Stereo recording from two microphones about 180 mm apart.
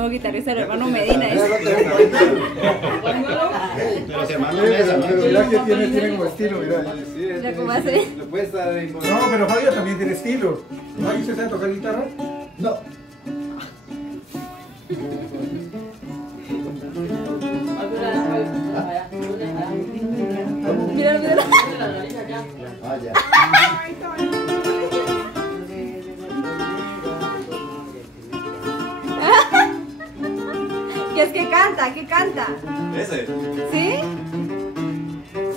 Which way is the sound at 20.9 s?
25° right (ahead or behind).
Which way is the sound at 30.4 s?
20° right (ahead or behind).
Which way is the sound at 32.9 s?
Centre (ahead or behind).